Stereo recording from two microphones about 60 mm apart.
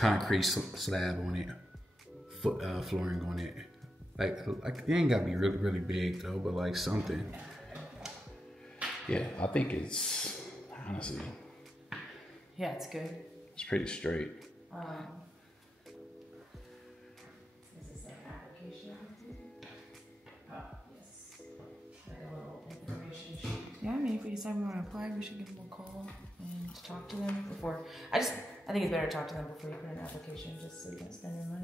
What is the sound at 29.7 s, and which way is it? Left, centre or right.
Speech, left.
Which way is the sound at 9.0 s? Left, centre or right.
Centre.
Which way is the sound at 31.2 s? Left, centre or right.
Left.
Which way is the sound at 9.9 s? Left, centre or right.
Centre.